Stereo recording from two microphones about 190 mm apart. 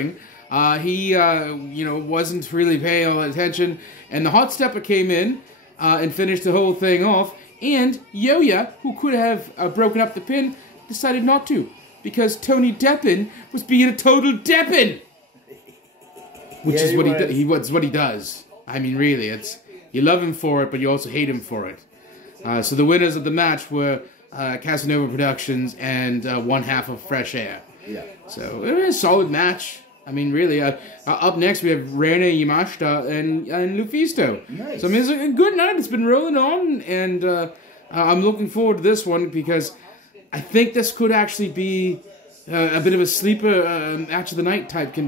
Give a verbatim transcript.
Uh, he, uh, you know, wasn't really paying all attention, and the Hot Stepper came in uh, and finished the whole thing off, and Yo-Ya, who could have uh, broken up the pin, decided not to, because Tony Deppen was being a total Deppen! Which yeah, is what he, he, he what's what he does. I mean, really, it's you love him for it, but you also hate him for it. Uh, so the winners of the match were uh, Casanova Productions and uh, one half of Fresh Air. Yeah. So it was a solid match. I mean, really. Uh, uh, up next, we have Reina Yamashita and, and Lufisto. Nice. So, I mean, it's a good night. It's been rolling on, and uh, I'm looking forward to this one because I think this could actually be uh, a bit of a sleeper uh, match of the night type contender.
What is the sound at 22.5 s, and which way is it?
Speech, 45° left (ahead or behind).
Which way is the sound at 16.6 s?
45° left (ahead or behind).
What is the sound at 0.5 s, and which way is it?
Speech, 45° left (ahead or behind).